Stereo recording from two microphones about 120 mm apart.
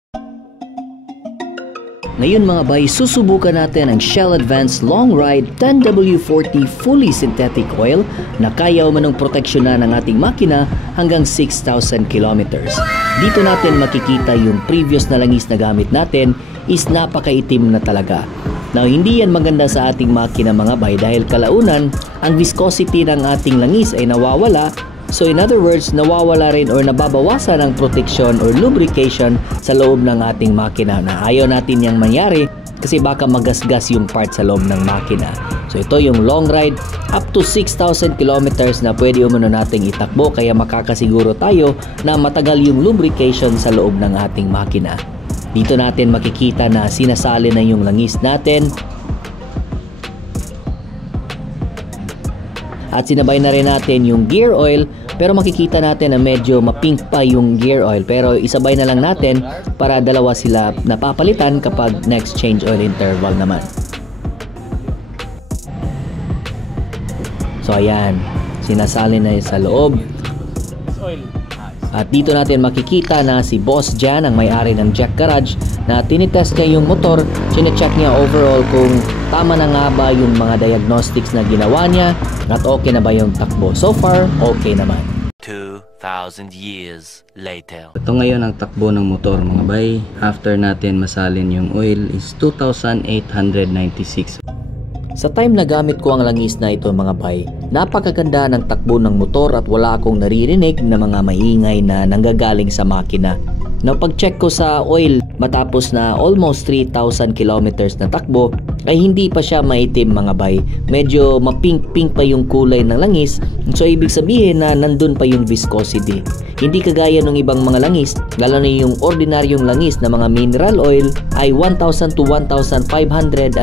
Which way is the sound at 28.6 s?
60° left (ahead or behind).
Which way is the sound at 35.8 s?
55° left (ahead or behind).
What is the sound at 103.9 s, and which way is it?
Speech, 60° left (ahead or behind).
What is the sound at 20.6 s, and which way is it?
Speech, 70° left (ahead or behind).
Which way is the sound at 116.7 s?
60° left (ahead or behind).